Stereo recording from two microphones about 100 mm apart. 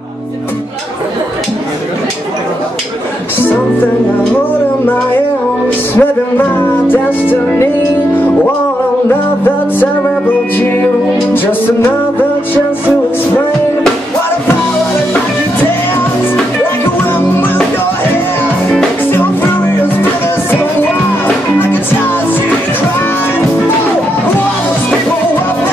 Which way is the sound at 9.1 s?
20° left (ahead or behind).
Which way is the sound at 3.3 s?
20° left (ahead or behind).